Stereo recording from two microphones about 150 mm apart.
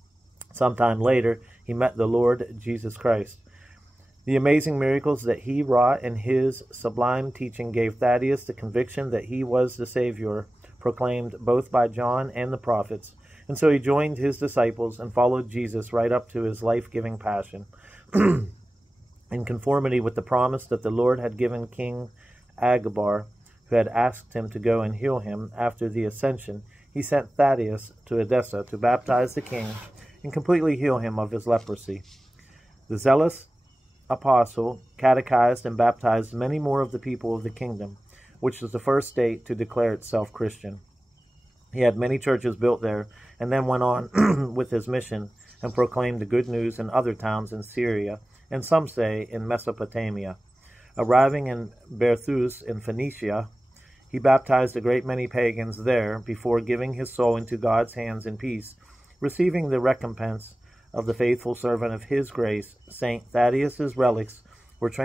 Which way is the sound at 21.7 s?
10° right (ahead or behind).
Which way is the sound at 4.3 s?
10° right (ahead or behind).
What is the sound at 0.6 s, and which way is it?
Speech, 10° right (ahead or behind).